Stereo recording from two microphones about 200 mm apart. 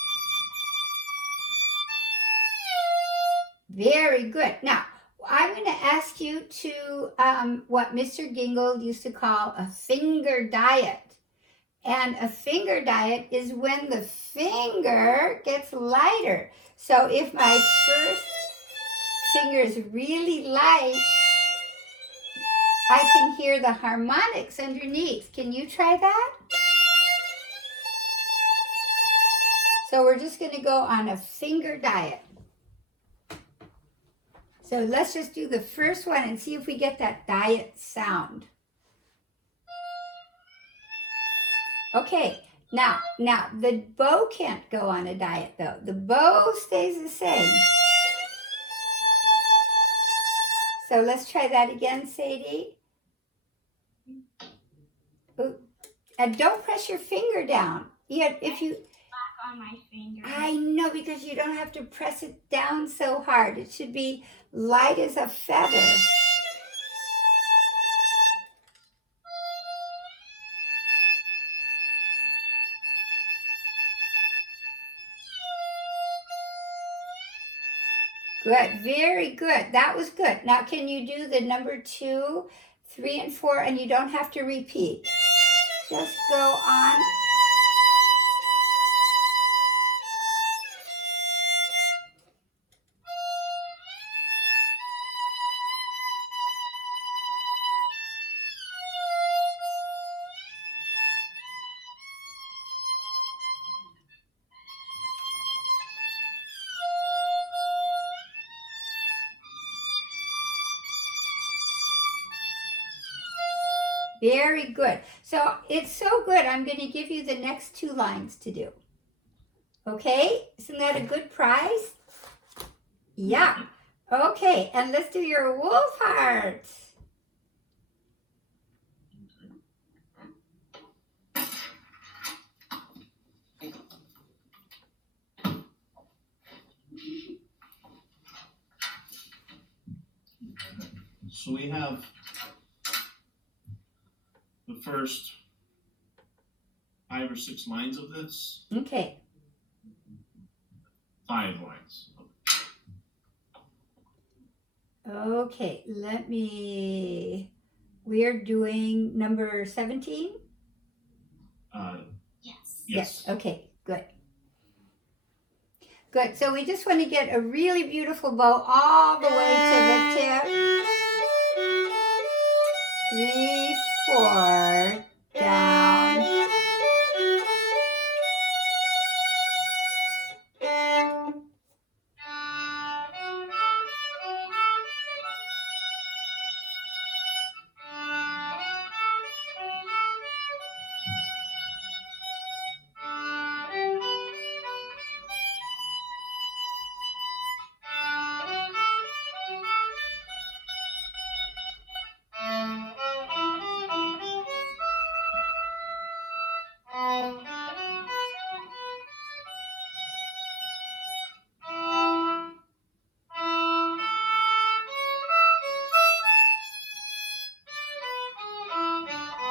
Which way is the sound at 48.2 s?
35° right (ahead or behind).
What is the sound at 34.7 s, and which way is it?
Speech, 35° right (ahead or behind).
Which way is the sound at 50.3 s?
35° right (ahead or behind).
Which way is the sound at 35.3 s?
45° right (ahead or behind).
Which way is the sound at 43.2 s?
35° right (ahead or behind).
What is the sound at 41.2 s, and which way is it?
Music, 55° right (ahead or behind).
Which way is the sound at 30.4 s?
40° right (ahead or behind).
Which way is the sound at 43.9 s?
35° right (ahead or behind).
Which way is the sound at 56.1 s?
35° right (ahead or behind).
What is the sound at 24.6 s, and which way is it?
Speech, 50° right (ahead or behind).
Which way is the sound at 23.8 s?
40° right (ahead or behind).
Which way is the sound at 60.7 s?
35° right (ahead or behind).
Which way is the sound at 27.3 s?
30° right (ahead or behind).